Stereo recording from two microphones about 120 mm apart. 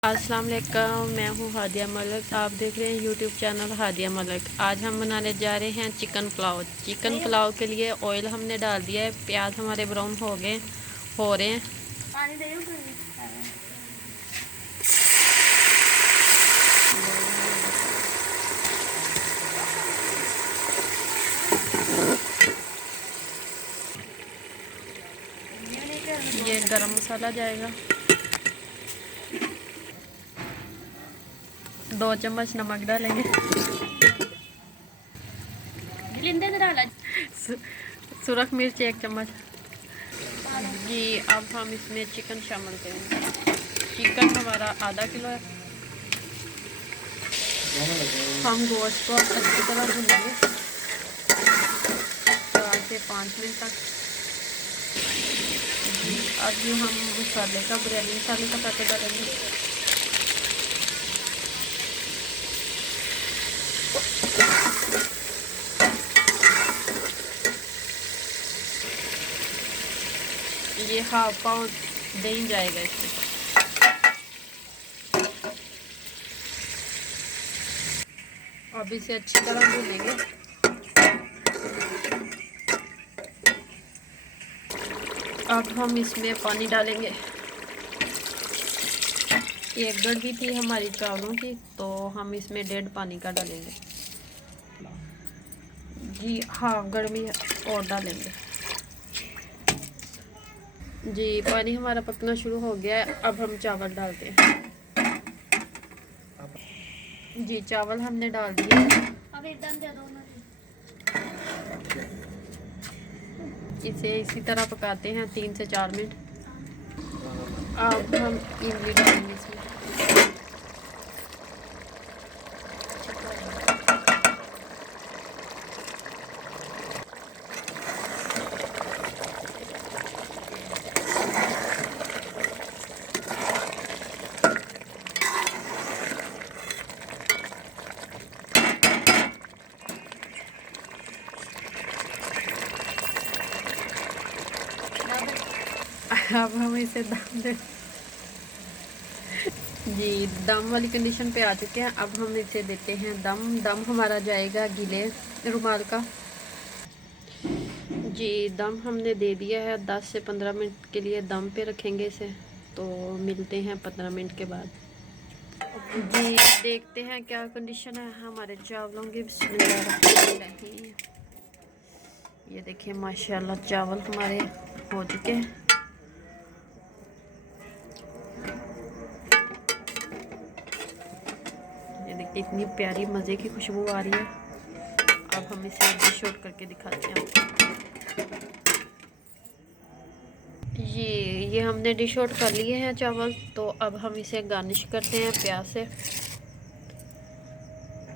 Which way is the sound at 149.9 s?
20° left (ahead or behind).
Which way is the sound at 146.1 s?
20° left (ahead or behind).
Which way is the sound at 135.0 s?
5° right (ahead or behind).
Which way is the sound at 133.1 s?
Centre (ahead or behind).